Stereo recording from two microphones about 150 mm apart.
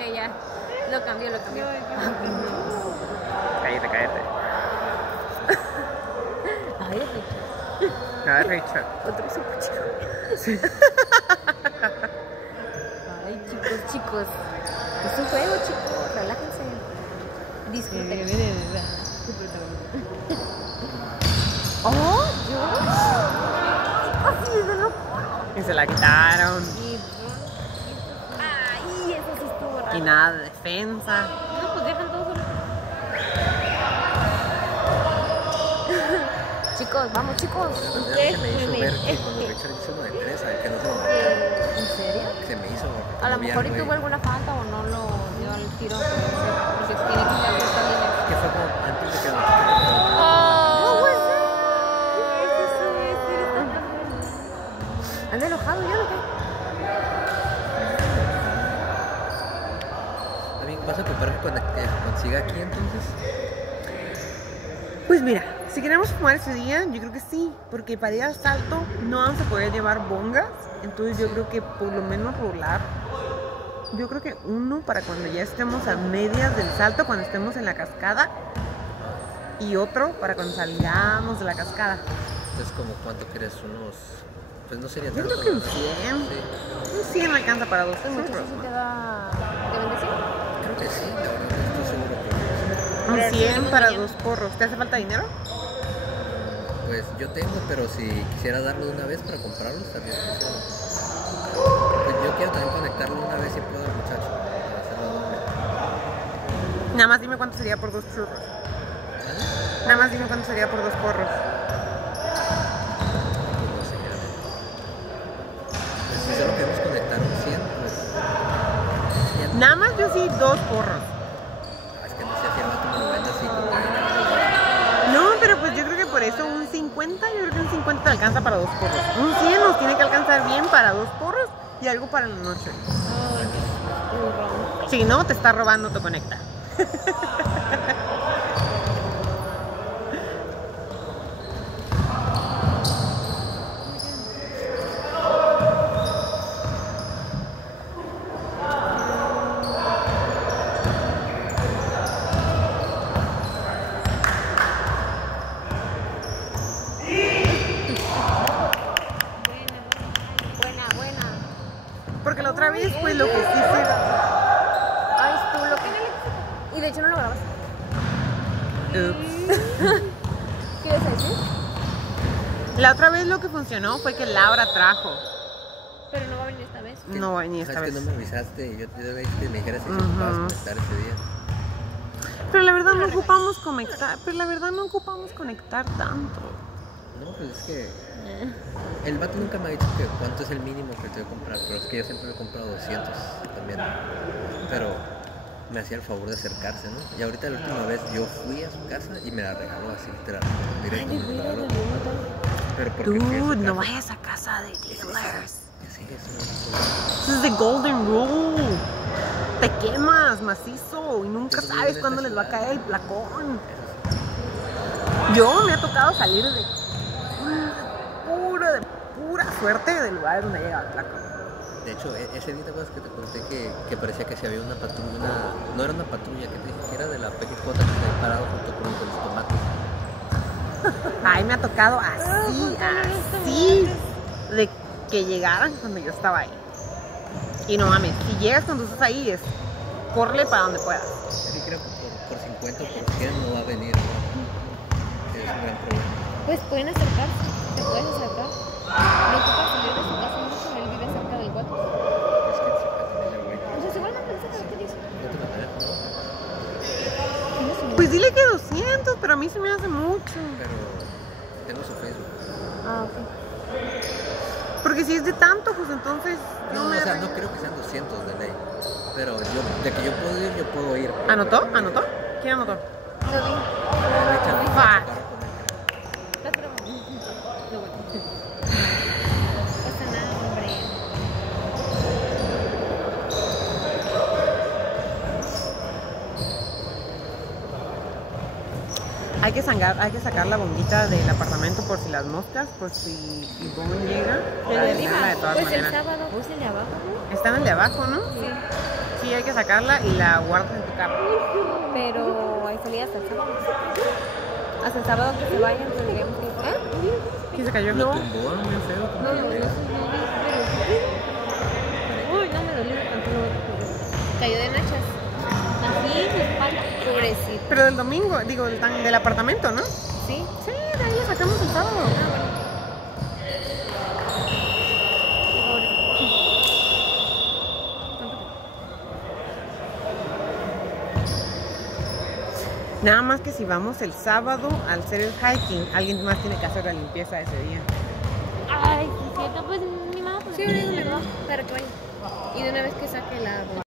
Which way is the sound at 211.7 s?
15° left (ahead or behind).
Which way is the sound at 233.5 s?
5° left (ahead or behind).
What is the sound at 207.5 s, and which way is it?
Speech, 15° left (ahead or behind).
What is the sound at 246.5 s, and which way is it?
Speech, 60° left (ahead or behind).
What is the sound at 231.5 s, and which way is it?
A woman's voice, 20° right (ahead or behind).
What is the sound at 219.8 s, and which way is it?
Speech, 20° right (ahead or behind).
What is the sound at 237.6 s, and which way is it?
Speech, 5° left (ahead or behind).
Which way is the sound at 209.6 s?
10° left (ahead or behind).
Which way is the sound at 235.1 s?
5° left (ahead or behind).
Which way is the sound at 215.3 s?
15° right (ahead or behind).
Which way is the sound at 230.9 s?
15° left (ahead or behind).